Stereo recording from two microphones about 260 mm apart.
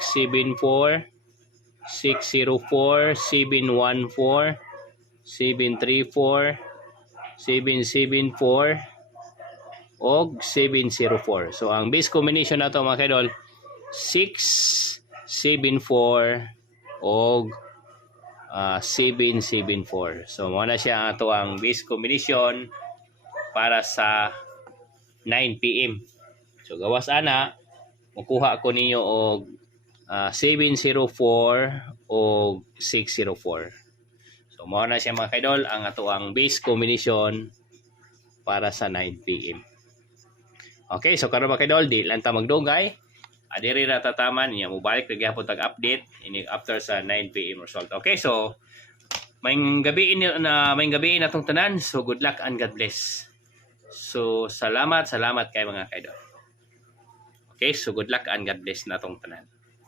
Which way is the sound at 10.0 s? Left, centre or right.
Centre.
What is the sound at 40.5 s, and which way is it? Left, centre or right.
Speech, centre.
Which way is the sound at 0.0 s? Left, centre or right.
Centre.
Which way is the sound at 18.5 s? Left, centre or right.
Centre.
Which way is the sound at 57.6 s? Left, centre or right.
Centre.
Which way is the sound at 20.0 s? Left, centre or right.
Centre.